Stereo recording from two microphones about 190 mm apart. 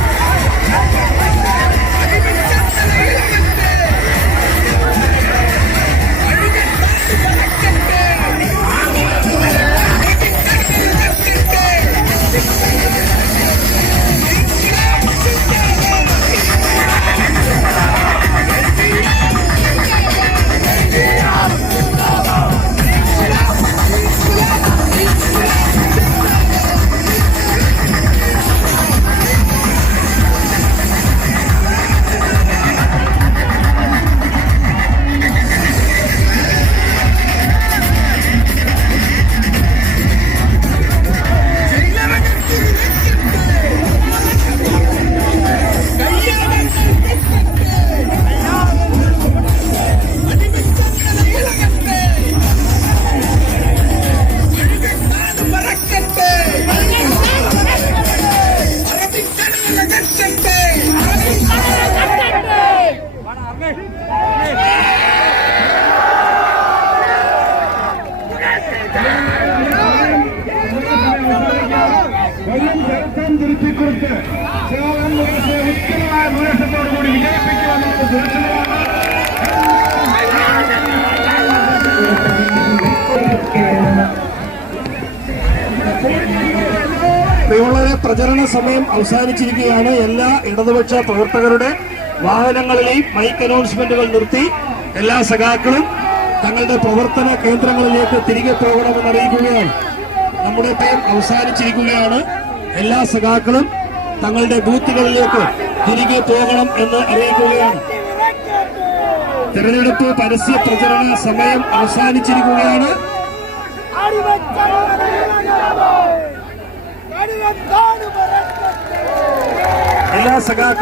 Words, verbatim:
പ്രിയമുള്ളവരെ, പ്രചരണ സമയം അവസാനിച്ചിരിക്കുകയാണ്. എല്ലാ ഇടതുപക്ഷ പ്രവർത്തകരുടെ വാഹനങ്ങളിലെയും മൈക്ക് അനൗൺസ്മെന്റുകൾ നിർത്തി എല്ലാ സഖാക്കളും തങ്ങളുടെ പ്രവർത്തന കേന്ദ്രങ്ങളിലേക്ക് തിരികെ പോകണമെന്ന് അറിയിക്കുകയാണ്. നമ്മുടെ ടൈം അവസാനിച്ചിരിക്കുകയാണ്. എല്ലാ സഖാക്കളും തങ്ങളുടെ ബൂത്തുകളിലേക്ക് തിരികെ പോകണം എന്ന് അറിയിക്കുകയാണ്. തെരഞ്ഞെടുപ്പ് പരസ്യ പ്രചരണ സമയം അവസാനിച്ചിരിക്കുകയാണ്. എല്ലാ സഖാക്കളും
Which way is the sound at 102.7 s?
30° right (ahead or behind).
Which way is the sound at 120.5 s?
20° right (ahead or behind).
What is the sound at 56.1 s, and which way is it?
Music, 20° left (ahead or behind).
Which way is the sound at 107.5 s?
45° left (ahead or behind).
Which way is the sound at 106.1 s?
35° left (ahead or behind).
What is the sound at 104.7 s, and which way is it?
Speech, 60° right (ahead or behind).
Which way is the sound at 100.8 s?
60° right (ahead or behind).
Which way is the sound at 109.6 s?
55° left (ahead or behind).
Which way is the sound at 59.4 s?
55° left (ahead or behind).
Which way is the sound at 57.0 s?
40° left (ahead or behind).